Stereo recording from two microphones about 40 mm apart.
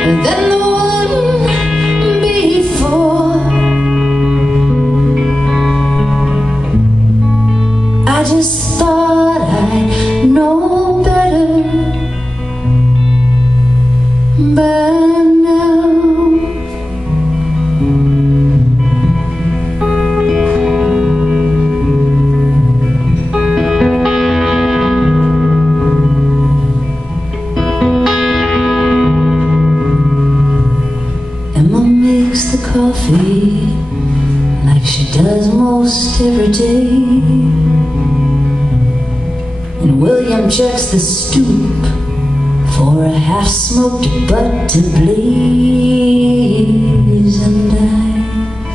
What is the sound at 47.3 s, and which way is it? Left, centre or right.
Music, centre.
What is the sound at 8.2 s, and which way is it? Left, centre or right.
Music, centre.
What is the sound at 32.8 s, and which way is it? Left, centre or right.
Speech, centre.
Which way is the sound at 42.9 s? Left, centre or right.
Centre.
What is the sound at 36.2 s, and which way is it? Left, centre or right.
Speech, centre.